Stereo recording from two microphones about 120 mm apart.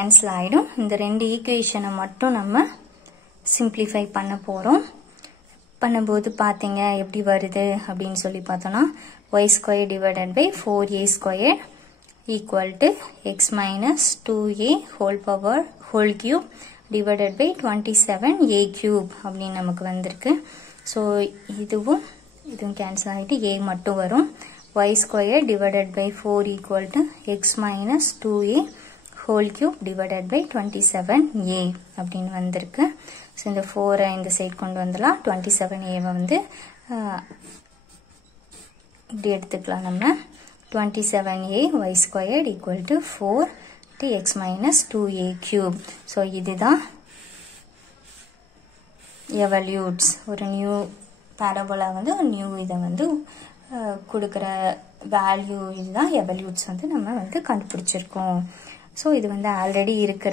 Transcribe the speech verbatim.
Cancel ஆயிடும். இந்த ரெண்டு ஈக்குவேஷனை மட்டும் நம்ம சிம்பிளிஃபை பண்ண போறோம். பண்ணும்போது பாத்தீங்க எப்படி வருது அப்படின்னு சொல்லி பார்த்தோம்னா y square divided by four a square equal to x minus two a whole power whole cube divided by twenty-seven a cube அப்படின்னு நமக்கு வந்திருக்கு. ஸோ இதுவும் இதுவும் கேன்சல் ஆகிட்டு a மட்டும் வரும். y square divided by four equal to x minus two a whole cube divided by twenty-seven a அப்படின்னு வந்திருக்கு. ஸோ இந்த ஃபோரை இந்த சைட் கொண்டு வந்துடலாம். twenty-seven a வந்து இப்படி எடுத்துக்கலாம் நம்ம. twenty-seven a y squared equal to four to x minus two a cube. So இதுதான் எவல்யூட்ஸ். ஒரு நியூ பேரபோலா வந்து நியூ இதை வந்து கொடுக்குற வேல்யூ இதுதான் எவல்யூட்ஸ் வந்து நம்ம வந்து கண்டுபிடிச்சிருக்கோம். ஸோ இது வந்து ஆல்ரெடி இருக்கிற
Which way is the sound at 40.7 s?
30° right (ahead or behind).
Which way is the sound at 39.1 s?
30° right (ahead or behind).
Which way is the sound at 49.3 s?
30° right (ahead or behind).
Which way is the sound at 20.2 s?
35° right (ahead or behind).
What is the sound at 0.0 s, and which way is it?
A woman's voice, 20° right (ahead or behind).